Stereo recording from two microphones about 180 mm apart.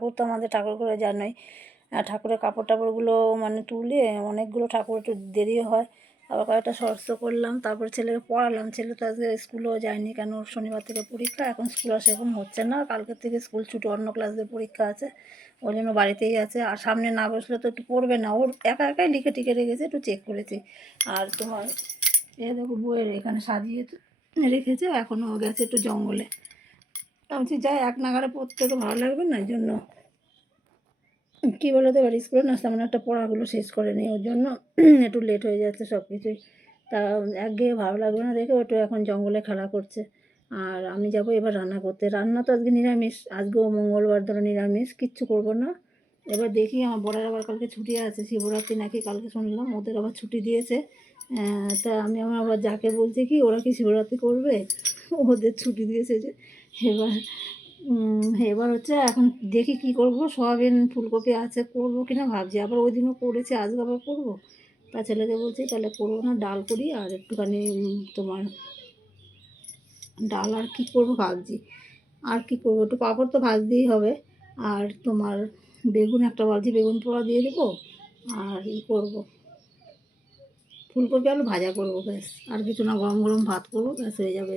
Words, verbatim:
ঠাকুর তো আমাদের ঠাকুর করে জানোই, ঠাকুরের কাপড় টাপড়গুলো মানে তুলে অনেকগুলো ঠাকুর একটু দেরিও হয়, আবার কয়েকটা শর্টস করলাম, তারপর ছেলেকে পড়ালাম। ছেলে তো আজকে স্কুলেও যায়নি, কেন শনিবার থেকে পরীক্ষা, এখন স্কুল আর সেরকম হচ্ছে না, কালকের থেকে স্কুল ছুটি, অন্য ক্লাসদের পরীক্ষা আছে, ওই জন্য বাড়িতেই আছে। আর সামনে না বসলে তো একটু পড়বে না, ওর একা একাই লিখে টিকে রেখেছে, একটু চেক করেছি। আর তোমার এ দেখো বইয়ের এখানে সাজিয়ে রেখেছে, এখনও গেছে একটু জঙ্গলে। আমি যাই এক নাগারে পড়তে তো ভালো লাগবে না, এই জন্য কী বলতে পারি, স্কুলে না তেমন একটা পড়াগুলো শেষ করে নিই, ওর জন্য একটু লেট হয়ে যাচ্ছে সব কিছুই। তা একঘেয়ে ভালো লাগবে না দেখে ওটা এখন জঙ্গলে খেলা করছে। আর আমি যাব এবার রান্না করতে। রান্না তো আজকে নিরামিষ, আজকেও মঙ্গলবার ধরো নিরামিষ, কিচ্ছু করবো না। এবার দেখি আমার বড়ার আবার কালকে ছুটি আছে, শিবরাত্রি নাকি কালকে শুনলাম, ওদের আবার ছুটি দিয়েছে। তা আমি আমার আবার যাকে বলছি কি ওরা কি শিবরাত্রি করবে, ওদের ছুটি দিয়েছে যে। এবার এবার হচ্ছে এখন দেখি কি করব, সয়াবিন ফুলকপি আছে, করবো কিনা ভাবছি। আবার ওই দিনও করেছি, আজকে আবার করবো। তা ছেলেকে বলছি তাহলে করবো না, ডাল করি, আর একটুখানি তোমার ডাল আর কী করবো ভাবছি, আর কি করবো, একটু পাঁপড় তো ভাজতেই হবে, আর তোমার বেগুন একটা ভাবছি, বেগুন পোড়া দিয়ে দেবো, আর ই করবো ফুলকপি আলু ভাজা করবো, ব্যাস। আর কিছু না, গরম গরম ভাত করবো, ব্যাস হয়ে যাবে।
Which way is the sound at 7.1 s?
Centre (ahead or behind).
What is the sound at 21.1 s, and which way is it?
Speech, 40° right (ahead or behind).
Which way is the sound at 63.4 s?
10° left (ahead or behind).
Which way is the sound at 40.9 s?
10° right (ahead or behind).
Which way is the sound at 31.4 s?
10° right (ahead or behind).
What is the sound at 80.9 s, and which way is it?
Speech, centre (ahead or behind).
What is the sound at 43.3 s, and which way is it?
Speech, 5° right (ahead or behind).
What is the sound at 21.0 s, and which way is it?
Speech, 45° right (ahead or behind).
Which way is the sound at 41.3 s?
5° left (ahead or behind).